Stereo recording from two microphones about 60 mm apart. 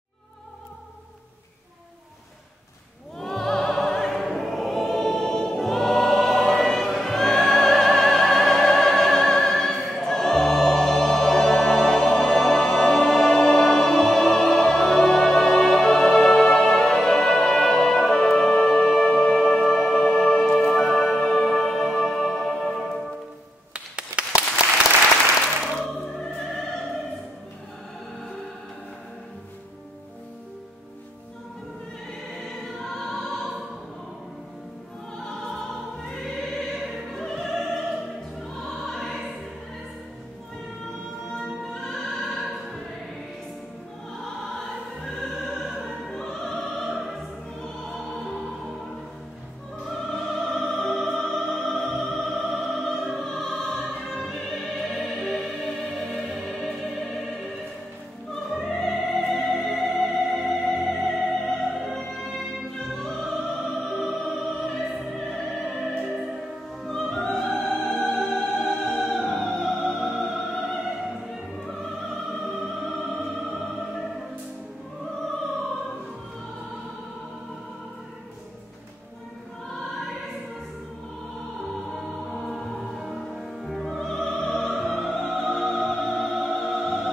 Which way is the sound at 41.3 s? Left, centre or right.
Centre.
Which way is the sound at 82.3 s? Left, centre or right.
Centre.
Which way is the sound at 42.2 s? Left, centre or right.
Centre.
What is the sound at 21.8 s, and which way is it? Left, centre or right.
Music, centre.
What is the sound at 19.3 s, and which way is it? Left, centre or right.
Music, centre.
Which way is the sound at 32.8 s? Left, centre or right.
Centre.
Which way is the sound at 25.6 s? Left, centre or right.
Centre.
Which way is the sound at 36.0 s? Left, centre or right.
Centre.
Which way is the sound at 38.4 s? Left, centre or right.
Centre.